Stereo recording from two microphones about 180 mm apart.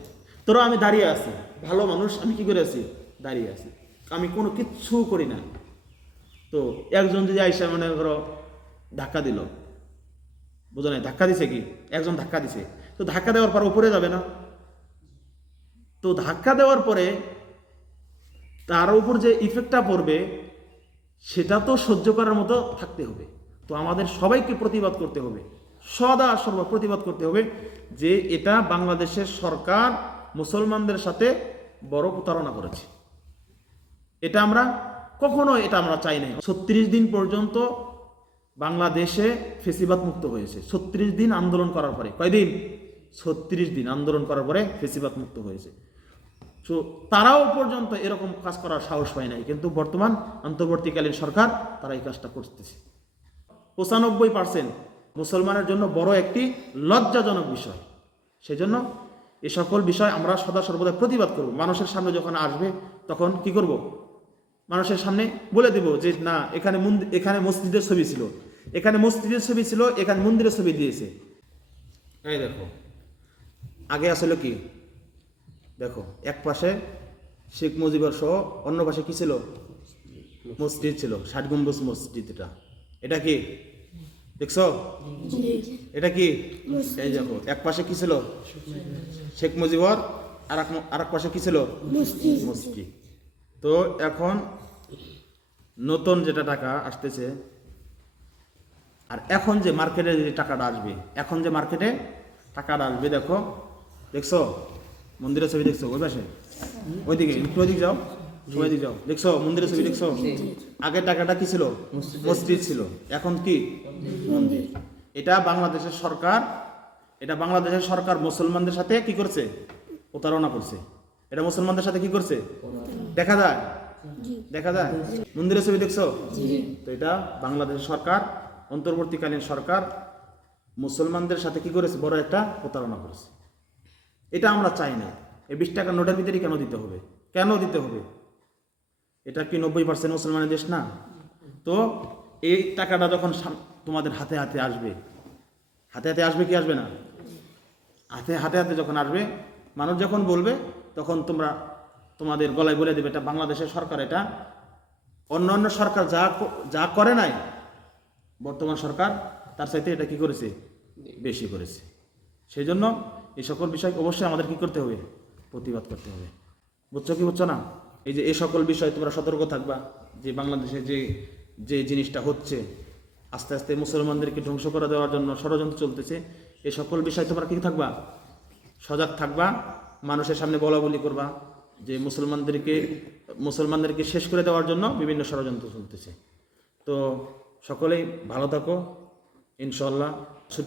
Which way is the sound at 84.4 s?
15° left (ahead or behind).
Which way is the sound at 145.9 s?
15° left (ahead or behind).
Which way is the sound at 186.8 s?
5° left (ahead or behind).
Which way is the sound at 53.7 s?
5° left (ahead or behind).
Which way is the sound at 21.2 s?
5° left (ahead or behind).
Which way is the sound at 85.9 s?
10° left (ahead or behind).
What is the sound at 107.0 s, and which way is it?
A man's voice, 15° left (ahead or behind).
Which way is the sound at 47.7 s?
10° left (ahead or behind).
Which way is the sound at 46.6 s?
5° left (ahead or behind).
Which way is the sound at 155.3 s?
15° left (ahead or behind).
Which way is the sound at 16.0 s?
5° left (ahead or behind).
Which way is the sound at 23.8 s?
10° left (ahead or behind).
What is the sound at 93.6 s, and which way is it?
A man's voice, 5° left (ahead or behind).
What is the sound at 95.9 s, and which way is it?
A man's voice, 10° left (ahead or behind).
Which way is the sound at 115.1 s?
10° left (ahead or behind).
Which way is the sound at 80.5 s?
15° left (ahead or behind).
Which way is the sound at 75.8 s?
15° left (ahead or behind).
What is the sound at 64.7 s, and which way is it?
A man's voice, 10° left (ahead or behind).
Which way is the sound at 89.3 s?
15° left (ahead or behind).